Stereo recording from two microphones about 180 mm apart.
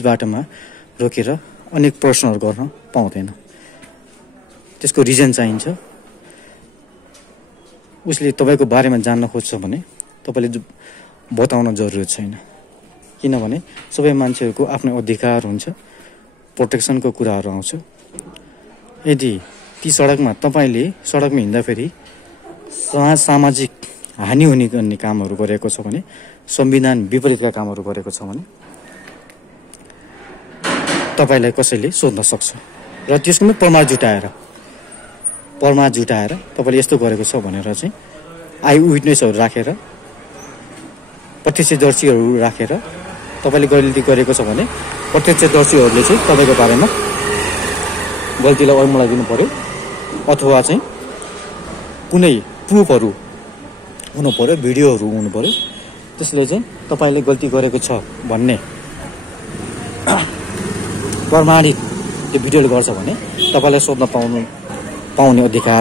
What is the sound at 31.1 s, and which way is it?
Speech, 50° left (ahead or behind).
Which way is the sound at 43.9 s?
45° left (ahead or behind).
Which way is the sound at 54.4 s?
40° left (ahead or behind).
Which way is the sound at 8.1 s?
45° left (ahead or behind).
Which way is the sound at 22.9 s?
45° left (ahead or behind).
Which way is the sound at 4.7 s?
50° left (ahead or behind).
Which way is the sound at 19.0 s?
45° left (ahead or behind).